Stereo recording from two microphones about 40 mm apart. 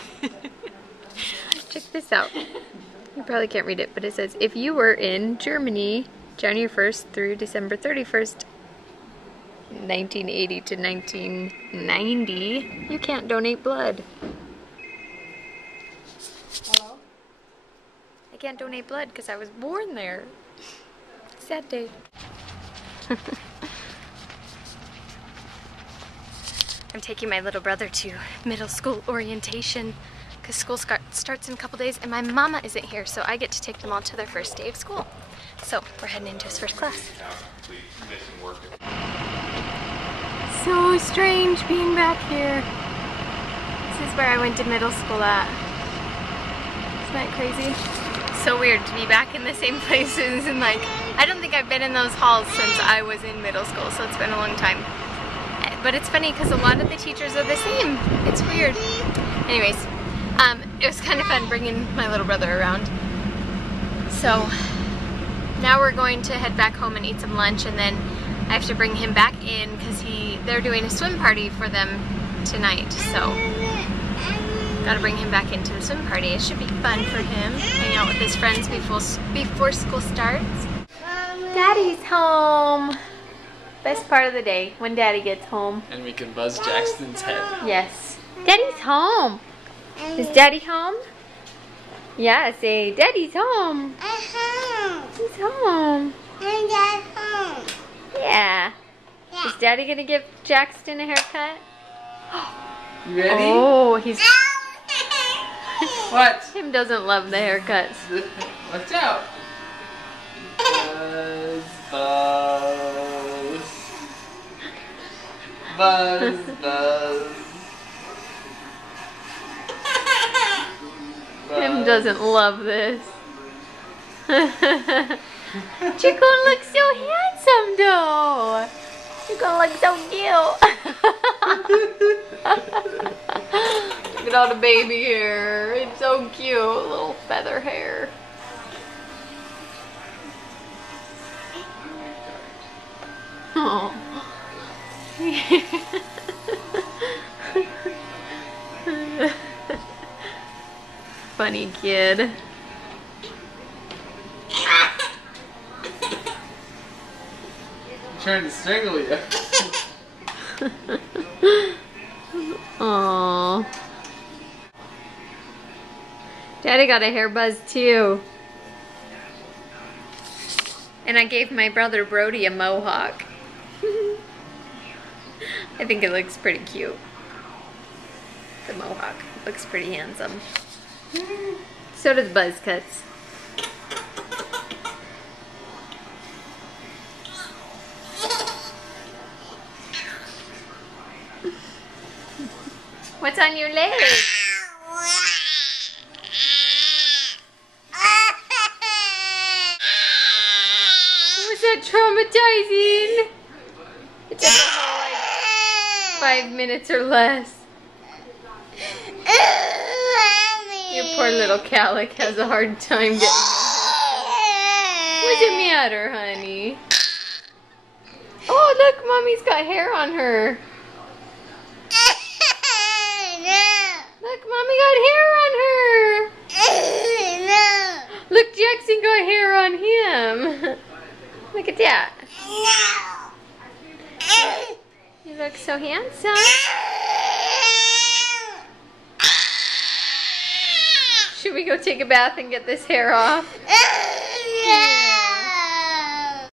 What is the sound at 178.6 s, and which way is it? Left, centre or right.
Speech, centre.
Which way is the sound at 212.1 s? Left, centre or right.
Centre.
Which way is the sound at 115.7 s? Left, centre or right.
Centre.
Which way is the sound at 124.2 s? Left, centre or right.
Centre.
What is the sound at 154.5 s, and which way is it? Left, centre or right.
Baby laughter, centre.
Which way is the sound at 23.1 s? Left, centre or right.
Left.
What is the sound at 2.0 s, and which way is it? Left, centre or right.
Speech, centre.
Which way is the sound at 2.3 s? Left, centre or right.
Centre.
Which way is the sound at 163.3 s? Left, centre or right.
Centre.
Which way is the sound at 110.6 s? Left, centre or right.
Centre.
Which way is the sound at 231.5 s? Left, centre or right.
Centre.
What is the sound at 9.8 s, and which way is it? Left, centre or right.
Speech, centre.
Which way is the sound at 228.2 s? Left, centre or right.
Centre.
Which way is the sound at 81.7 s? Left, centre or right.
Centre.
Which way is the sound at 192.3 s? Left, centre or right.
Centre.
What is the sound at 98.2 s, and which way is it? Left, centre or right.
A woman's voice, right.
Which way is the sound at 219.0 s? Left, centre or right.
Right.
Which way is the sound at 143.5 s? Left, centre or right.
Centre.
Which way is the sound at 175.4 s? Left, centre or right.
Centre.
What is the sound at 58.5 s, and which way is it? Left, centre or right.
Speech, centre.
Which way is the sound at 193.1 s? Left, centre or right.
Centre.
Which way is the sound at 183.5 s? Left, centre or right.
Centre.